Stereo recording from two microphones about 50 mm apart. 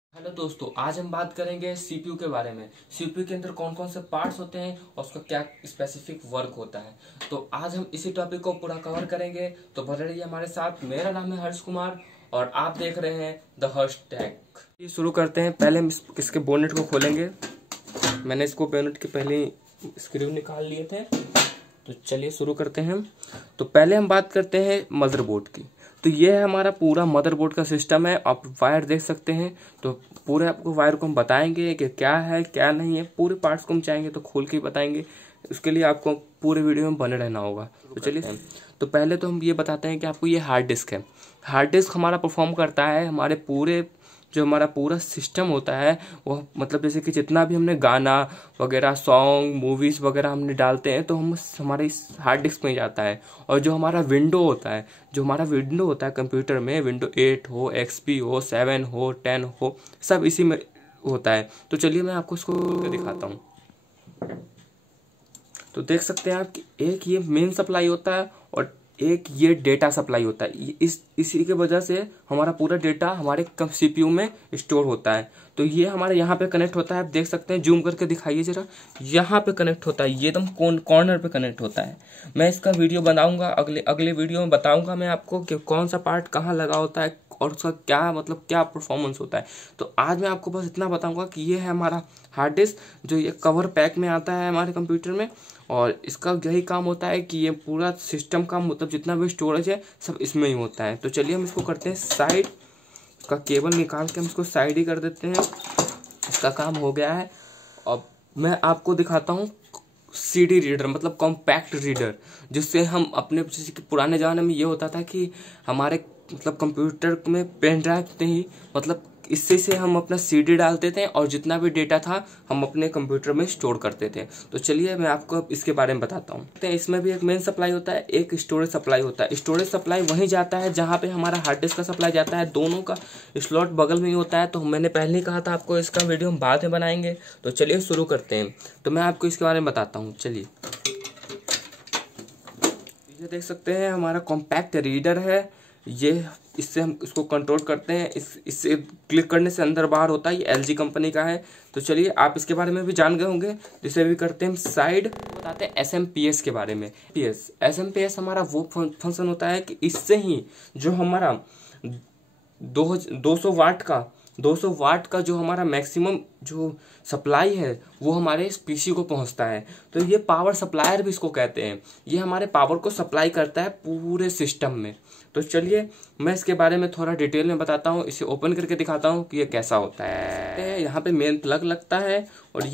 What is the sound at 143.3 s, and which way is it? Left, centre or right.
Speech, centre.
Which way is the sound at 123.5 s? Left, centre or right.
Centre.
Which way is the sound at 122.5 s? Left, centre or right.
Centre.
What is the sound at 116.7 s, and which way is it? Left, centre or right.
Speech, centre.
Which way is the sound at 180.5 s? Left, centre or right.
Centre.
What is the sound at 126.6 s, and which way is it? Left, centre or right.
Speech, left.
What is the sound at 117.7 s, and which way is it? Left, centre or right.
Speech, centre.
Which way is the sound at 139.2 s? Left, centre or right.
Centre.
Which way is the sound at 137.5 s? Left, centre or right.
Left.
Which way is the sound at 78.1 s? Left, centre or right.
Centre.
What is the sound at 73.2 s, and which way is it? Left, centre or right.
Speech, right.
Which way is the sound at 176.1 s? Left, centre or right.
Centre.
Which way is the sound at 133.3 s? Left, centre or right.
Left.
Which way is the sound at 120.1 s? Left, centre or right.
Centre.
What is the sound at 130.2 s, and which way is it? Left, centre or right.
Speech, centre.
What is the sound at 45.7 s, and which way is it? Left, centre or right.
Speech, centre.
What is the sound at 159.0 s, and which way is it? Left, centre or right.
Speech, centre.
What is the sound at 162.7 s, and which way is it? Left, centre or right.
Speech, centre.